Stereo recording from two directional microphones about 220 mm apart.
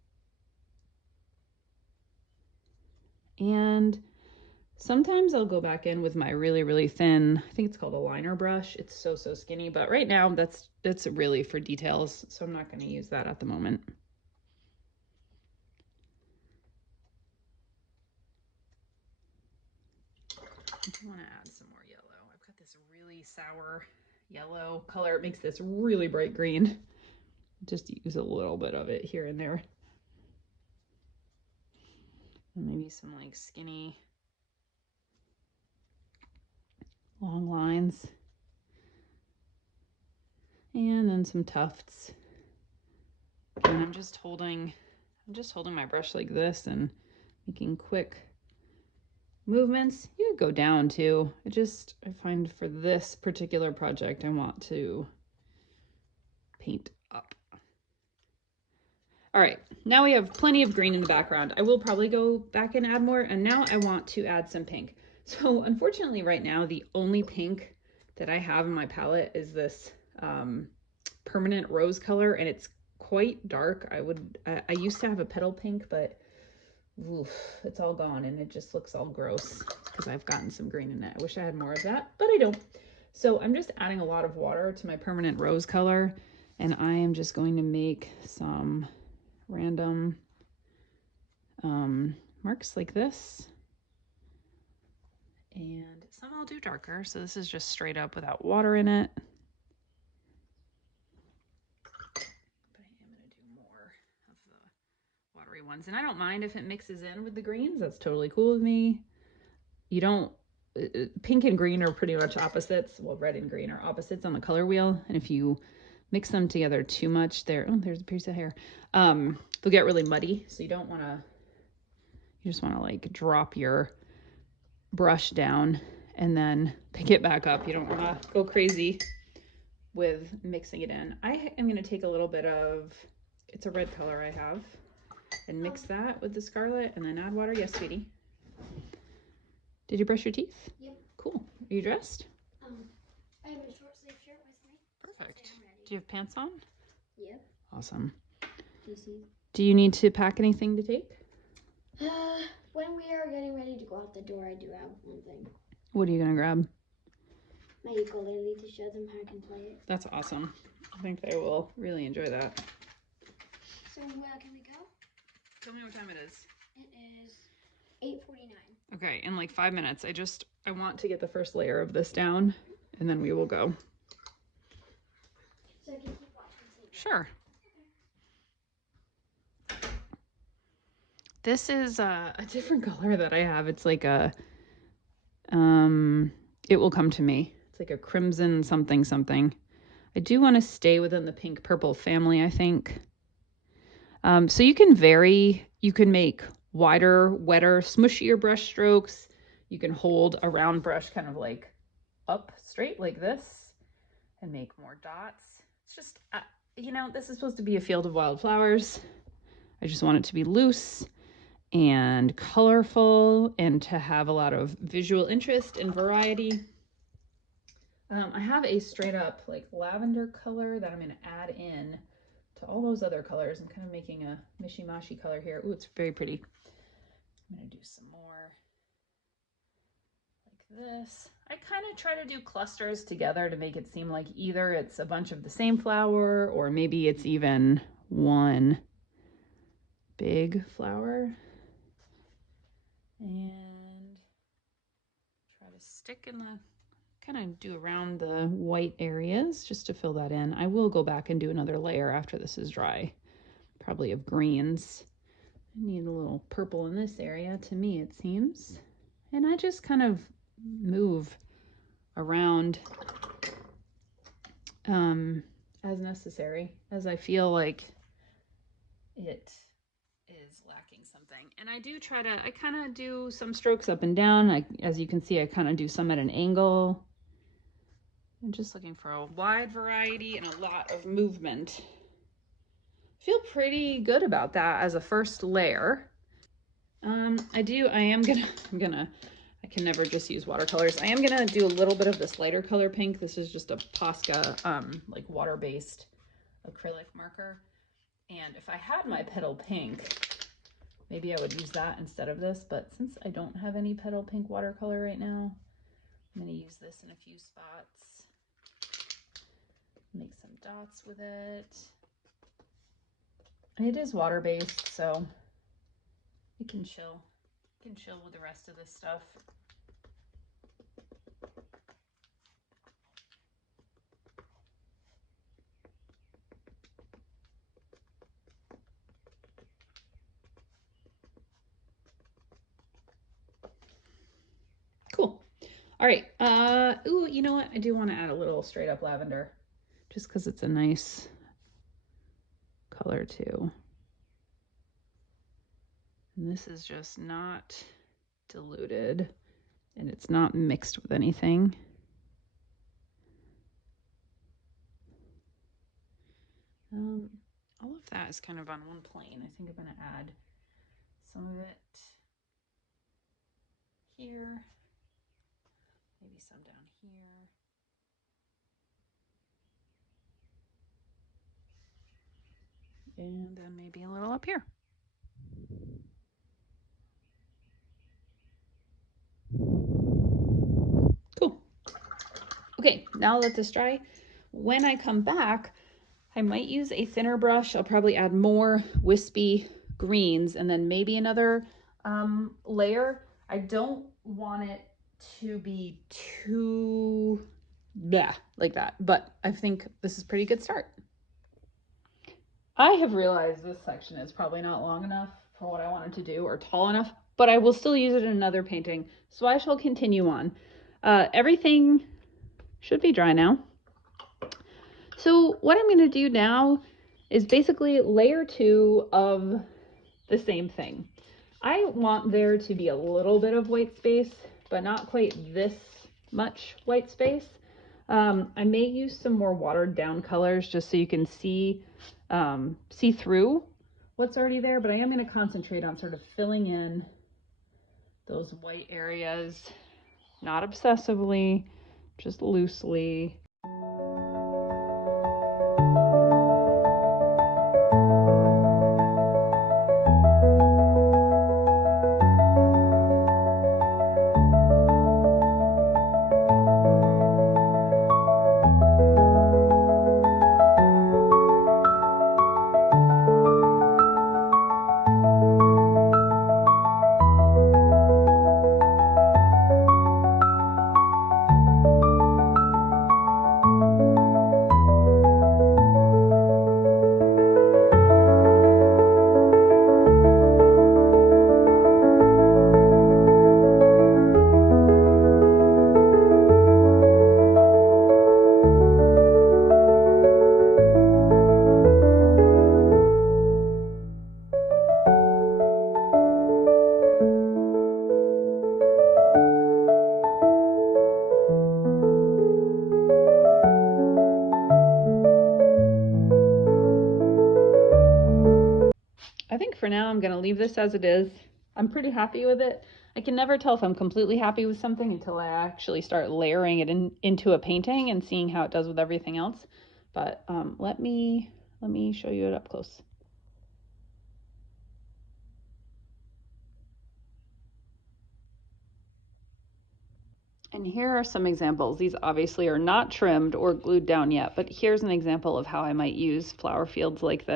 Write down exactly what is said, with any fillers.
And sometimes I'll go back in with my really, really thin, I think it's called a liner brush. It's so, so skinny, but right now that's, that's really for details. So I'm not going to use that at the moment. I want to add some more yellow. I've got this really sour yellow color. It makes this really bright green. Just use a little bit of it here and there. And maybe some like skinny long lines. And then some tufts. And I'm just holding I'm just holding my brush like this and making quick movements. You could go down too. I just I find for this particular project I want to paint up. All right, now we have plenty of green in the background. I will probably go back and add more, and now I want to add some pink. So unfortunately right now, the only pink that I have in my palette is this um, permanent rose color, and it's quite dark. I would, I, I used to have a petal pink, but oof, it's all gone, and it just looks all gross because I've gotten some green in it. I wish I had more of that, but I don't. So I'm just adding a lot of water to my permanent rose color, and I am just going to make some random um, marks like this, and some I'll do darker. So this is just straight up without water in it. But I am going to do more of the watery ones, and I don't mind if it mixes in with the greens. That's totally cool with me. You don't, uh, pink and green are pretty much opposites. Well, red and green are opposites on the color wheel, and if you mix them together too much, there, oh, there's a piece of hair. Um, they'll get really muddy. So you don't want to, you just want to like drop your brush down and then pick it back up. You don't want to go crazy with mixing it in. I am going to take a little bit of, it's a red color I have, and mix that with the scarlet and then add water. Yes, sweetie. Did you brush your teeth? Yep. Cool. Are you dressed? Um, I have a short sleeve shirt with me. Perfect. Do you have pants on? Yeah. Awesome. Do you see? Do you need to pack anything to take? Uh, when we are getting ready to go out the door, I do have one thing. What are you gonna grab? My ukulele to show them how I can play it. That's awesome. I think they will really enjoy that. So where can we go? Tell me what time it is. It is eight forty-nine. Okay, in like five minutes. I just, I want to get the first layer of this down, and then we will go. So I can keep watching. Sure. This is uh, a different color that I have. It's like a, um, it will come to me. It's like a crimson something something. I do want to stay within the pink purple family, I think. Um, so you can vary. You can make wider, wetter, smushier brush strokes. You can hold a round brush kind of like up straight like this and make more dots. It's just, uh, you know, this is supposed to be a field of wildflowers. I just want it to be loose and colorful and to have a lot of visual interest and variety. Um, I have a straight up like lavender color that I'm going to add in to all those other colors. I'm kind of making a mishy-mashy color here. Ooh, it's very pretty. I'm going to do some more like this. I kind of try to do clusters together to make it seem like either it's a bunch of the same flower or maybe it's even one big flower. And try to stick in the, kind of do around the white areas just to fill that in. I will go back and do another layer after this is dry, probably of greens. I need a little purple in this area, to me it seems. And I just kind of move around um, as necessary, as I feel like it is lacking something. And I do try to, I kind of do some strokes up and down. I, as you can see, I kind of do some at an angle. I'm just looking for a wide variety and a lot of movement. I feel pretty good about that as a first layer. Um, I do, I am gonna, I'm gonna, I can never just use watercolors. I am gonna do a little bit of this lighter color pink. This is just a Posca, um, like water-based acrylic marker. And if I had my petal pink, maybe I would use that instead of this. But since I don't have any petal pink watercolor right now, I'm gonna use this in a few spots. Make some dots with it. It is water-based, so it can chill. It can chill with the rest of this stuff. Cool. All right. Uh, ooh, you know what? I do want to add a little straight up lavender just because it's a nice color too. And this is just not diluted and it's not mixed with anything. Um, all of that is kind of on one plane. I think I'm going to add some of it here, maybe some down here. And then maybe a little up here. Cool. Okay, now let this dry. When I come back, I might use a thinner brush. I'll probably add more wispy greens and then maybe another um, layer. I don't want it to be too blah, like that, but I think this is a pretty good start. I have realized this section is probably not long enough for what I wanted to do or tall enough, but I will still use it in another painting. So I shall continue on. Uh, everything should be dry now. So what I'm going to do now is basically layer two of the same thing. I want there to be a little bit of white space, but not quite this much white space. Um, I may use some more watered down colors just so you can see um, see through what's already there, but I am going to concentrate on sort of filling in those white areas, not obsessively, just loosely. I think for now I'm going to leave this as it is. I'm pretty happy with it. I can never tell if I'm completely happy with something until I actually start layering it in, into a painting and seeing how it does with everything else. But um, let me let me show you it up close. And here are some examples. These obviously are not trimmed or glued down yet, but here's an example of how I might use flower fields like this.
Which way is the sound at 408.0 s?
20° left (ahead or behind).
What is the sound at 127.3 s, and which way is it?
Speech, 40° right (ahead or behind).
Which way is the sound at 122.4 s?
45° right (ahead or behind).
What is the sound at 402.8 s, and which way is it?
Speech, 25° left (ahead or behind).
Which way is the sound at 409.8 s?
Centre (ahead or behind).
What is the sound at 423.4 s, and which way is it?
A woman's voice, 5° left (ahead or behind).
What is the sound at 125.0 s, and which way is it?
Speech, 45° right (ahead or behind).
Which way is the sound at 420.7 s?
Centre (ahead or behind).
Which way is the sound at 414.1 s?
Centre (ahead or behind).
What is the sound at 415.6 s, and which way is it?
A woman's voice, centre (ahead or behind).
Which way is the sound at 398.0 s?
25° right (ahead or behind).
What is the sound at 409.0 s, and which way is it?
A woman's voice, 25° left (ahead or behind).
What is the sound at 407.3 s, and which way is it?
A woman's voice, 5° left (ahead or behind).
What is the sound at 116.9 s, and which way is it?
Speech, 45° right (ahead or behind).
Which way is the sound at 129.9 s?
45° right (ahead or behind).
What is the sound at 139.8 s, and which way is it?
A woman's voice, 35° right (ahead or behind).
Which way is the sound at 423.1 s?
20° left (ahead or behind).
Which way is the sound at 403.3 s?
15° left (ahead or behind).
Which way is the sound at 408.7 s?
10° left (ahead or behind).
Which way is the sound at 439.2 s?
5° left (ahead or behind).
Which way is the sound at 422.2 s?
5° left (ahead or behind).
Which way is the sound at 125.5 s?
40° left (ahead or behind).